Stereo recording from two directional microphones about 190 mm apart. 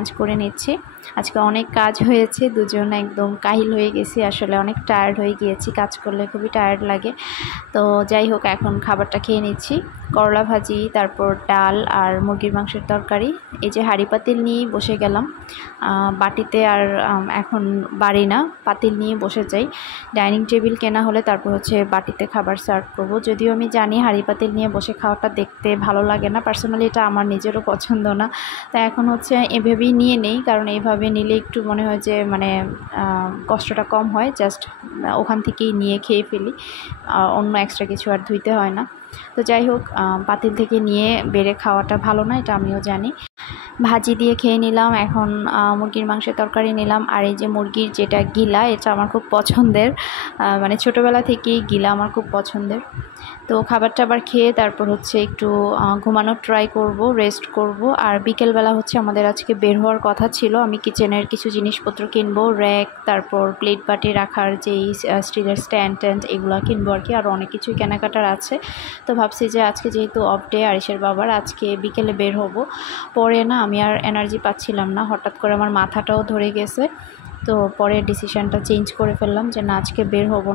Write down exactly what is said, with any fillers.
কাজ করে নিচ্ছে। আজকে অনেক কাজ হয়েছে, দুজন একদম কাহিল হয়ে গেছি, আসলে অনেক টায়ার্ড হয়ে গিয়েছি, কাজ করলে খুবই টায়ার্ড লাগে। তো যাই হোক, এখন খাবারটা খেয়ে নিচ্ছি। করলা ভাজি, তারপর ডাল আর মুরগির মাংসের তরকারি। এই যে হাঁড়ি পাতিল নিয়ে বসে গেলাম, বাটিতে আর এখন বাড়ি না, পাতিল নিয়ে বসে যাই। ডাইনিং টেবিল কেনা হলে তারপর হচ্ছে বাটিতে খাবার সার্ভ করব। যদিও আমি জানি হাঁড়ি পাতিল নিয়ে বসে খাওয়াটা দেখতে ভালো লাগে না, পার্সোনালি এটা আমার নিজেরও পছন্দ না। তা এখন হচ্ছে এভাবেই নিয়ে নেই, কারণ এইভাবে নিলে একটু মনে হয় যে মানে কষ্টটা কম হয়, জাস্ট ওখান থেকেই নিয়ে খেয়ে ফেলি, অন্য এক্সট্রা কিছু আর ধুইতে হয় না। তো যাই হোক, পাতিল থেকে নিয়ে বেড়ে খাওয়াটা ভালো না, এটা আমিও জানি। ভাজি দিয়ে খেয়ে নিলাম, এখন মুরগির মাংসের তরকারি নিলাম। আর এই যে মুরগির যেটা গিলা, এটা আমার খুব পছন্দের, মানে ছোটোবেলা থেকেই গিলা আমার খুব পছন্দের। তো খাবারটা আবার খেয়ে তারপর হচ্ছে একটু ঘুমানোর ট্রাই করব, রেস্ট করব। আর বিকেলবেলা হচ্ছে আমাদের আজকে বের হওয়ার কথা ছিল, আমি কিচেনের কিছু জিনিসপত্র কিনবো, র্যাক, তারপর প্লেট বাটি রাখার যেই স্টিলের স্ট্যান্ড ট্যান্ড এগুলো কিনবো আর কি, আর অনেক কিছুই কেনাকাটার আছে। তো ভাবছি যে আজকে যেহেতু অফ ডে আরিশের বাবার, আজকে বিকেলে বের হব। পরে না আমি আর এনার্জি পাচ্ছিলাম না, হঠাৎ করে আমার মাথাটাও ধরে গেছে, তো পরে ডিসিশানটা চেঞ্জ করে ফেললাম যে না, আজকে বের হব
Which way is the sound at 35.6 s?
40° left (ahead or behind).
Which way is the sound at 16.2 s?
45° left (ahead or behind).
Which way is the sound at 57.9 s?
45° left (ahead or behind).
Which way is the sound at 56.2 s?
40° left (ahead or behind).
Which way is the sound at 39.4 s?
40° left (ahead or behind).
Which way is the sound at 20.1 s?
45° left (ahead or behind).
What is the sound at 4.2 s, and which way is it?
A woman's voice, 40° left (ahead or behind).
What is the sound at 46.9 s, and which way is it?
Speech, 45° left (ahead or behind).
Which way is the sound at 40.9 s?
45° left (ahead or behind).